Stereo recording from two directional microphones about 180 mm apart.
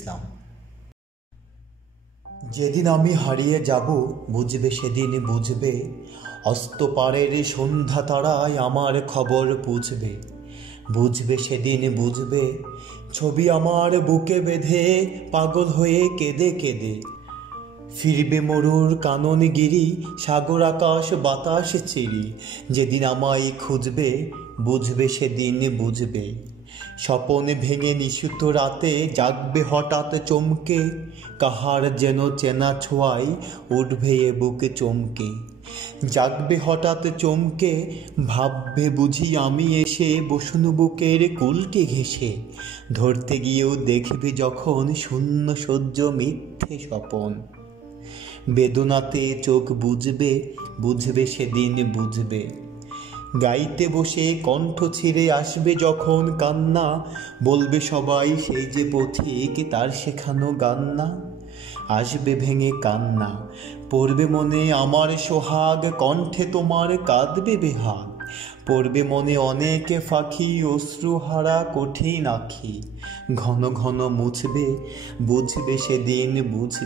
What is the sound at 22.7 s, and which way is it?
Speech, 30° right (ahead or behind).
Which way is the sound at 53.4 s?
35° right (ahead or behind).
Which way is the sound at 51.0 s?
35° right (ahead or behind).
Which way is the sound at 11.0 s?
30° right (ahead or behind).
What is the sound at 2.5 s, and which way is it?
Speech, 20° right (ahead or behind).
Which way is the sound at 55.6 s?
35° right (ahead or behind).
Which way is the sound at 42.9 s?
40° right (ahead or behind).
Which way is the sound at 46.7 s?
35° right (ahead or behind).